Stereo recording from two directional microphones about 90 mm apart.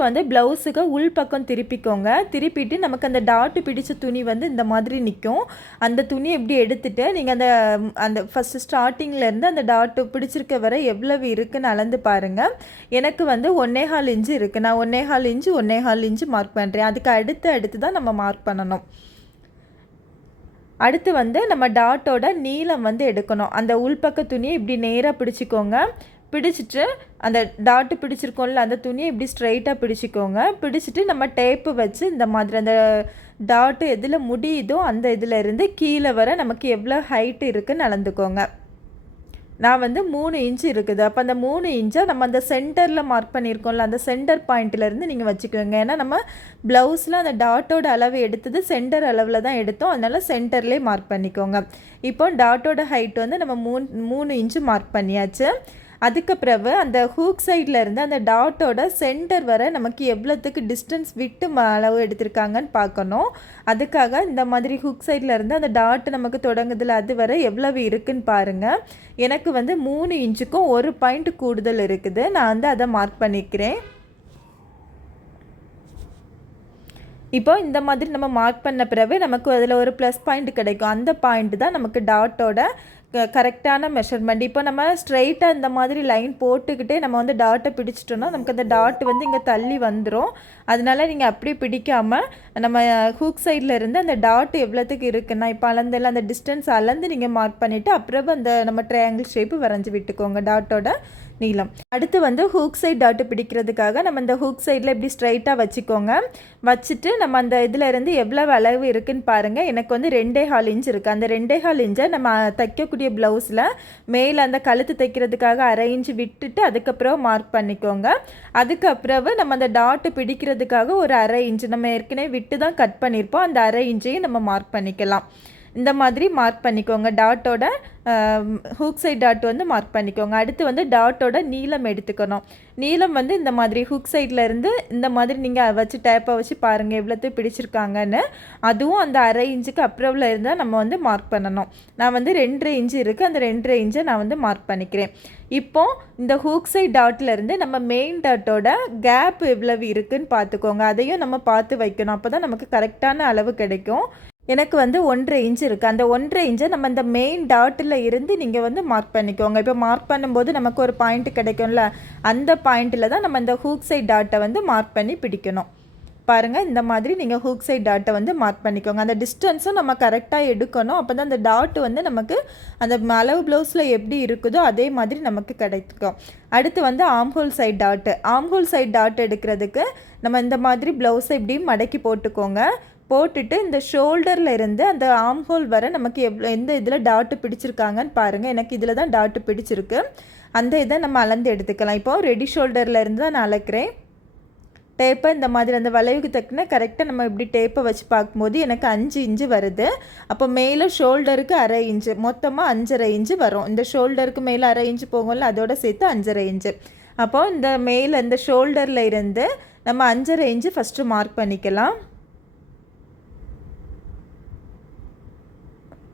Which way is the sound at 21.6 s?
25° left (ahead or behind).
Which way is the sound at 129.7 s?
20° left (ahead or behind).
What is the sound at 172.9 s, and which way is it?
A woman's voice, 40° left (ahead or behind).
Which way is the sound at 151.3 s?
30° left (ahead or behind).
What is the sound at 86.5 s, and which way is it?
A woman's voice, 30° left (ahead or behind).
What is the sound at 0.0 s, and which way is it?
A woman's voice, 20° left (ahead or behind).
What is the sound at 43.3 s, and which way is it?
A woman's voice, 25° left (ahead or behind).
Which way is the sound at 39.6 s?
25° left (ahead or behind).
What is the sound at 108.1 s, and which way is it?
A woman's voice, 20° left (ahead or behind).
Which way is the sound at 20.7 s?
25° left (ahead or behind).